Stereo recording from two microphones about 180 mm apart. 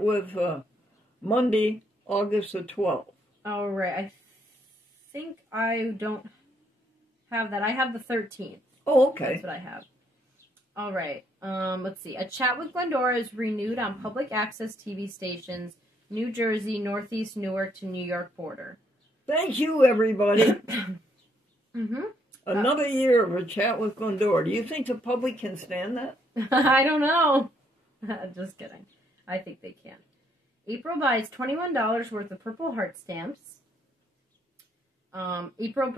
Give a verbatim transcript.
with uh, Monday, August the twelfth. All right. I think I don't have that. I have the thirteenth. Oh, okay. That's what I have. All right. Um, let's see. A Chat with Glendora is renewed on public access T V stations, New Jersey, Northeast Newark to New York border. Thank you, everybody. mm-hmm. Another uh, year of A Chat with Glendora. Do you think the public can stand that? I don't know. Just kidding. I think they can. April buys twenty-one dollars worth of Purple Heart stamps. Um, April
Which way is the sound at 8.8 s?
10° left (ahead or behind).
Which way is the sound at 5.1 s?
15° right (ahead or behind).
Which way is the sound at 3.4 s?
15° right (ahead or behind).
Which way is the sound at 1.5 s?
10° left (ahead or behind).